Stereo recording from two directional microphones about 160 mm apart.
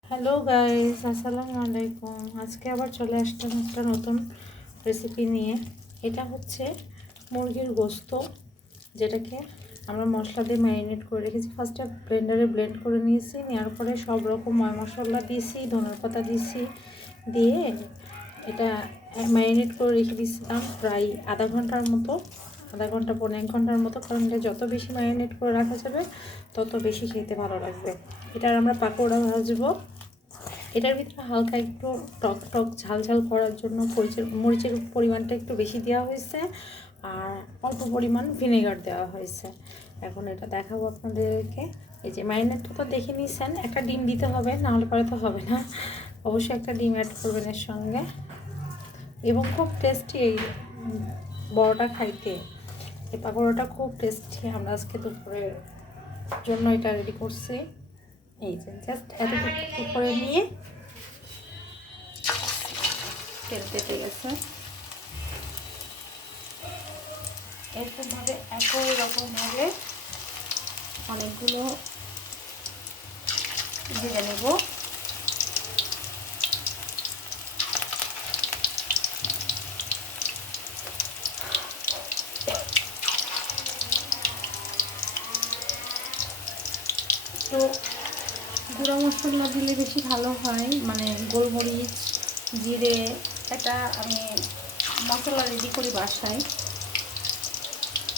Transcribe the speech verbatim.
Hello guys, আসসালামু আলাইকুম। আজকে আবার চলে আসলাম একটা নতুন রেসিপি নিয়ে। এটা হচ্ছে মুরগির গোস্ত, যেটাকে আমরা মশলা দিয়ে ম্যারিনেট করে রেখেছি। ফার্স্টে ব্লেন্ডারে ব্লেন্ড করে নিয়েছি, নেওয়ার পরে সব রকম ময় মশলা দিয়েছি, ধনের পাতা দিয়েছি, দিয়ে এটা ম্যারিনেট করে রেখে দিয়েছিলাম প্রায় আধা ঘন্টার মতো, আধা ঘন্টা পনেরো এক ঘন্টার মতো। কারণ এটা যত বেশি ম্যারিনেট করে রাখা যাবে তত বেশি খেতে ভালো লাগবে। এটার আমরা পাকোড়া ভাজবো। এটার ভিতরে হালকা একটু টক টক ঝাল ঝাল করার জন্য মরিচের মরিচের পরিমাণটা একটু বেশি দেওয়া হয়েছে, আর অল্প পরিমাণ ভিনেগার দেওয়া হয়েছে। এখন এটা দেখাবো আপনাদেরকে। এই যে ম্যারিনেটটা তো দেখে নিয়েছেন, একটা ডিম দিতে হবে, নাহলে পরে তো হবে না। অবশ্যই একটা ডিম অ্যাড করবেন এর সঙ্গে, এবং খুব টেস্টি এই বড়টা খাইতে। এই পাকোড়াটা খুব টেস্টি। আমরা আজকে দুপুরের জন্য এটা রেডি করছি। এই যে জাস্ট এতটুকু করে নিয়ে তেল পেতে গেছে, এরকমভাবে একই রকমভাবে অনেকগুলো ভেজে নেব। তো গুঁড়া মশলা দিলে বেশি ভালো হয়, মানে গোলমরিচ, জিরে, এটা আমি মশলা রেডি করি বাসায়।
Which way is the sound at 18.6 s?
30° left (ahead or behind).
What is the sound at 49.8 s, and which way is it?
A woman's voice, 40° left (ahead or behind).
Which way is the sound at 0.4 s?
35° left (ahead or behind).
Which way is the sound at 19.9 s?
35° left (ahead or behind).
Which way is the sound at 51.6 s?
35° left (ahead or behind).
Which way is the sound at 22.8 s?
30° left (ahead or behind).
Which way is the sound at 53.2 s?
35° left (ahead or behind).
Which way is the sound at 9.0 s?
35° left (ahead or behind).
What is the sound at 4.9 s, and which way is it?
A woman's voice, 50° left (ahead or behind).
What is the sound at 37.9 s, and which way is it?
A woman's voice, 35° left (ahead or behind).